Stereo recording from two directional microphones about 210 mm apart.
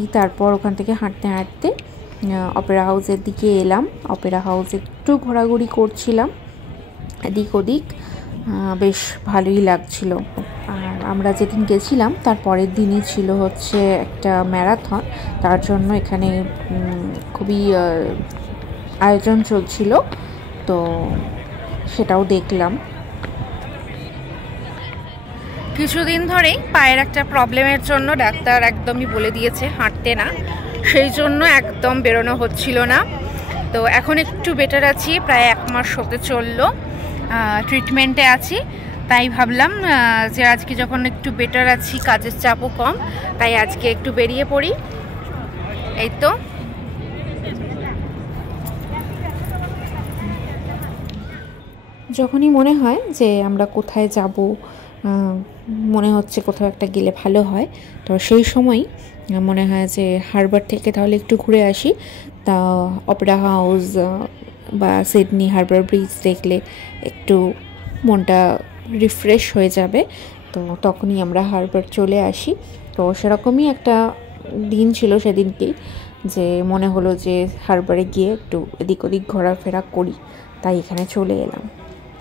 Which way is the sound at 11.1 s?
20° left (ahead or behind).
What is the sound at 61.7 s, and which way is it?
A woman's voice, 45° left (ahead or behind).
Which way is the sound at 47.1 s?
60° right (ahead or behind).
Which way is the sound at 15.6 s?
20° left (ahead or behind).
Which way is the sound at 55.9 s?
35° left (ahead or behind).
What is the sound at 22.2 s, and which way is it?
A woman's voice, 20° left (ahead or behind).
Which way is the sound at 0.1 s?
15° left (ahead or behind).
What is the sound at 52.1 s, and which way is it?
A woman's voice, 35° left (ahead or behind).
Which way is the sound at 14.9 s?
10° left (ahead or behind).